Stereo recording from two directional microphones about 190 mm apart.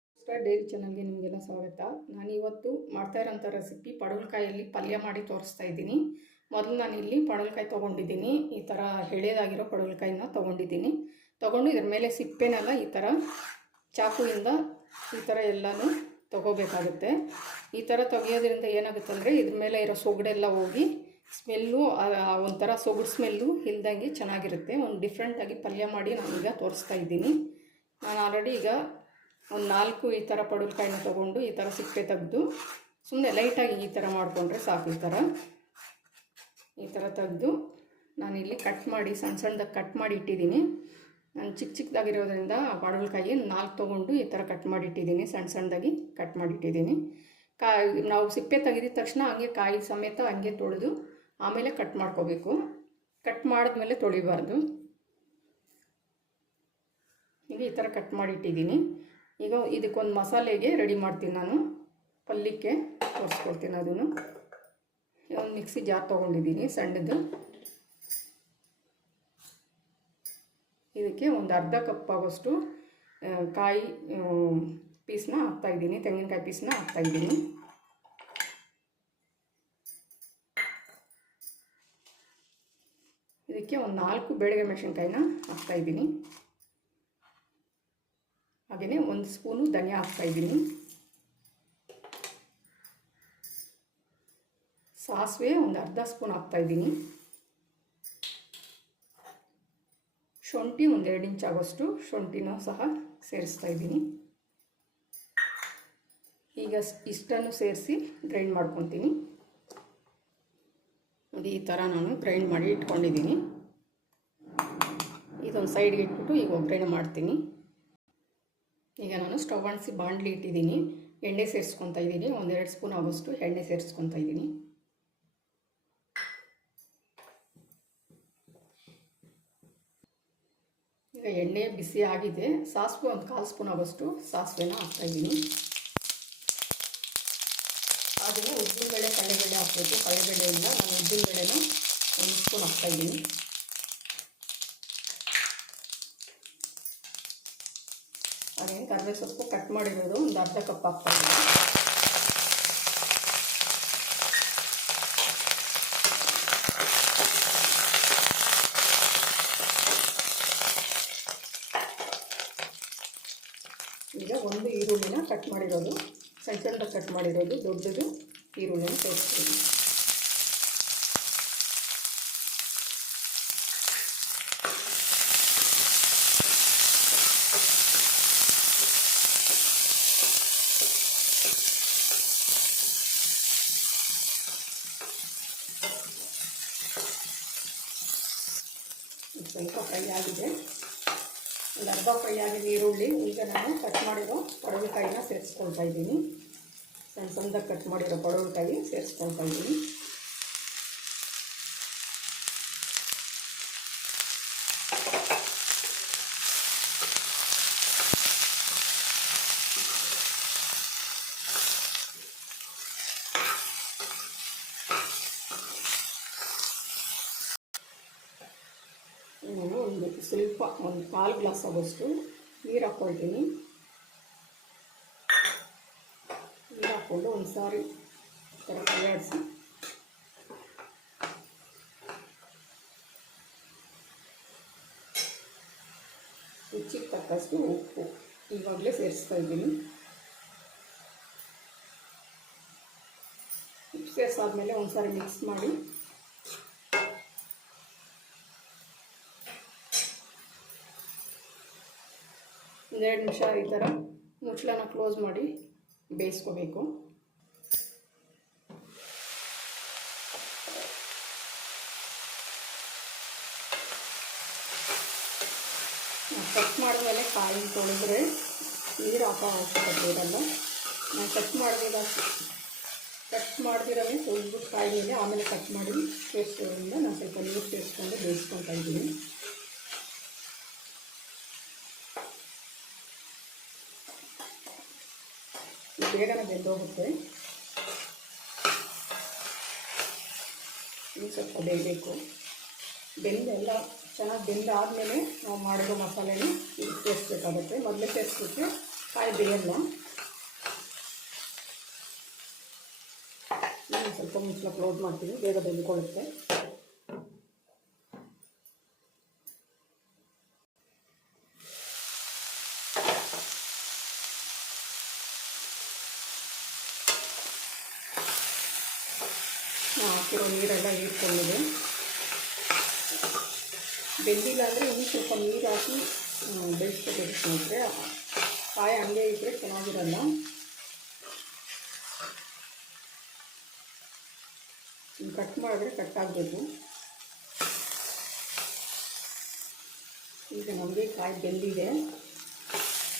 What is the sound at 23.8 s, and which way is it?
Speech, 40° right (ahead or behind).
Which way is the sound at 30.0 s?
45° right (ahead or behind).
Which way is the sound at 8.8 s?
55° right (ahead or behind).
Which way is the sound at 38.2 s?
55° right (ahead or behind).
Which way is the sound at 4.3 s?
50° right (ahead or behind).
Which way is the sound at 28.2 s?
45° right (ahead or behind).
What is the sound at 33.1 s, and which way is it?
Speech, 45° right (ahead or behind).